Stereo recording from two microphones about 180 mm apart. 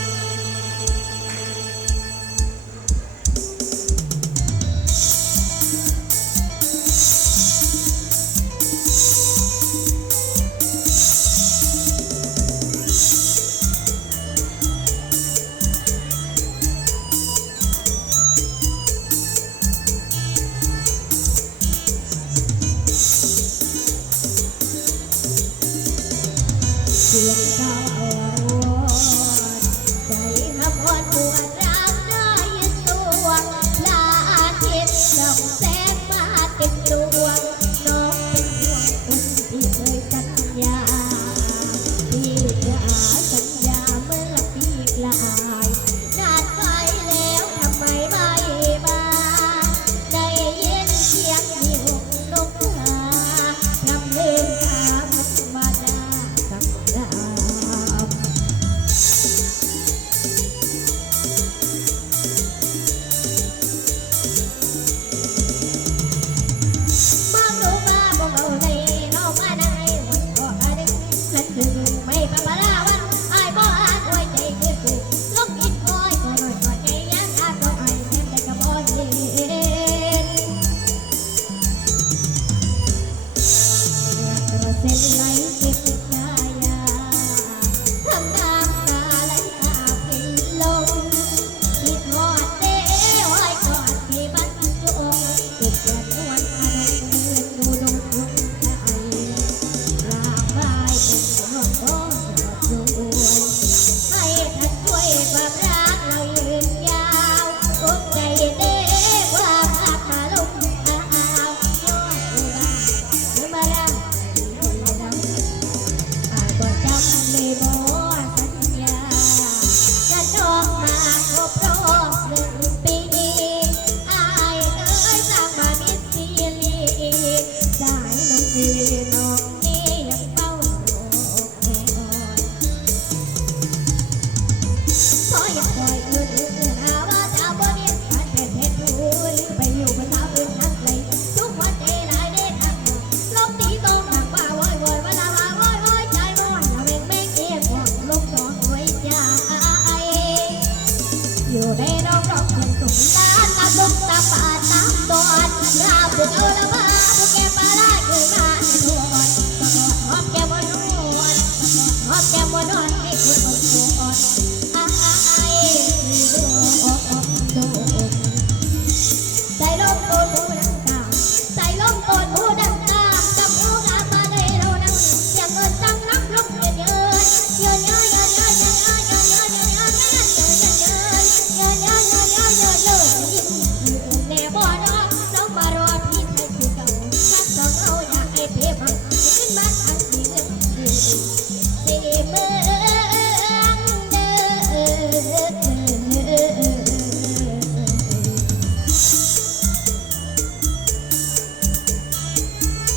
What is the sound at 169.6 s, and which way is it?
Music, 40° right (ahead or behind).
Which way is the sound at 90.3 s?
40° right (ahead or behind).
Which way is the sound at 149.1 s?
40° right (ahead or behind).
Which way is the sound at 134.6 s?
40° right (ahead or behind).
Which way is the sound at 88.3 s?
40° right (ahead or behind).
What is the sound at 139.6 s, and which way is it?
Music, 40° right (ahead or behind).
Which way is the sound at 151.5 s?
40° right (ahead or behind).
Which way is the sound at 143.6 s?
40° right (ahead or behind).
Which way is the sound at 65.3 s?
40° right (ahead or behind).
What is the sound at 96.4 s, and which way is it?
Music, 40° right (ahead or behind).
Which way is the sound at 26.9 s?
40° right (ahead or behind).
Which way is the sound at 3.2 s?
40° right (ahead or behind).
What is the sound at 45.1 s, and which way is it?
Music, 40° right (ahead or behind).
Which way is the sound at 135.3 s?
40° right (ahead or behind).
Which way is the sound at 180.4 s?
40° right (ahead or behind).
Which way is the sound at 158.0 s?
40° right (ahead or behind).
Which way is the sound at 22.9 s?
40° right (ahead or behind).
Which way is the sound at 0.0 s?
40° right (ahead or behind).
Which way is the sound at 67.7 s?
40° right (ahead or behind).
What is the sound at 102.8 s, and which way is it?
Music, 40° right (ahead or behind).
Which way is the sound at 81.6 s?
40° right (ahead or behind).